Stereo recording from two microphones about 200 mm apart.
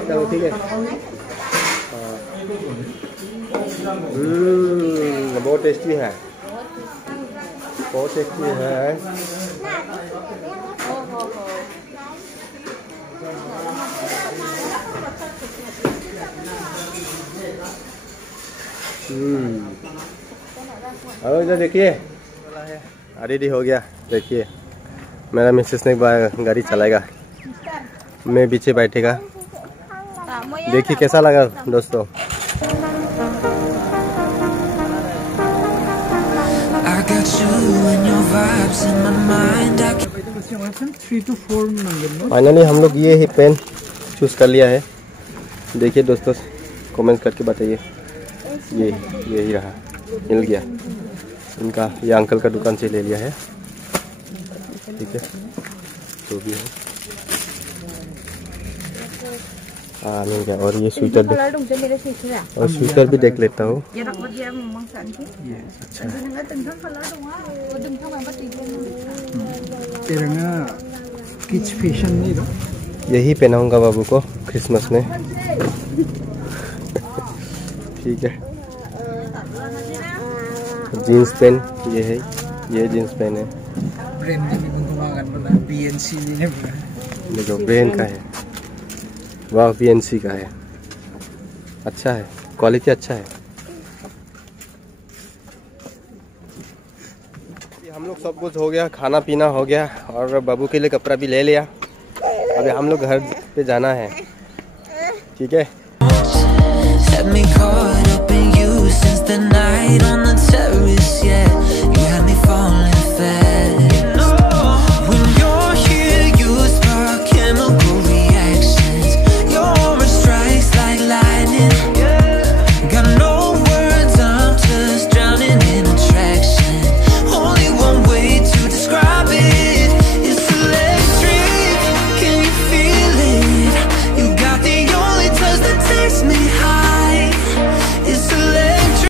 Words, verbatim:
चलो ठीक है। हम्म बहुत टेस्टी है, बहुत टेस्टी है। हम्म और इधर देखिए रेडी हो गया। देखिए मेरा मिसेस ने गाड़ी चलाएगा, मैं पीछे बैठेगा। देखिए कैसा लगा दोस्तों। फाइनली हम लोग ये ही पेन चूज कर लिया है। देखिए दोस्तों कमेंट करके बताइए। ये ये ही रहा, मिल गया इनका, ये अंकल का दुकान से ले लिया है। ठीक है तो भी है, हाँ मिल गया। और ये स्वेटर देख, और स्वेटर भी देख लेता हूँ। अच्छा यही पहनाऊंगा बाबू को क्रिसमस में। ठीक है जीन्स पेन ये है, ये जीन्स पेन है, देखो ब्रांड का है। वाह बी एन सी का है, अच्छा है, क्वालिटी अच्छा है। हम लोग सब कुछ हो गया, खाना पीना हो गया और बाबू के लिए कपड़ा भी ले लिया। अभी हम लोग घर पे जाना है। ठीक है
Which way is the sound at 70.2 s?
15° right (ahead or behind).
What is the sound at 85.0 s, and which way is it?
Vehicle, 55° right (ahead or behind).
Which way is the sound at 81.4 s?
5° left (ahead or behind).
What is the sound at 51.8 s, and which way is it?
Speech, 5° left (ahead or behind).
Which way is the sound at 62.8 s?
25° left (ahead or behind).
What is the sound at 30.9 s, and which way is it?
Speech, 10° left (ahead or behind).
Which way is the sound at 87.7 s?
10° left (ahead or behind).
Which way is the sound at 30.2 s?
5° right (ahead or behind).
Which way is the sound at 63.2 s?
15° left (ahead or behind).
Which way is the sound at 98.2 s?
5° left (ahead or behind).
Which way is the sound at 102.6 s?
Centre (ahead or behind).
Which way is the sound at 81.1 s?
15° left (ahead or behind).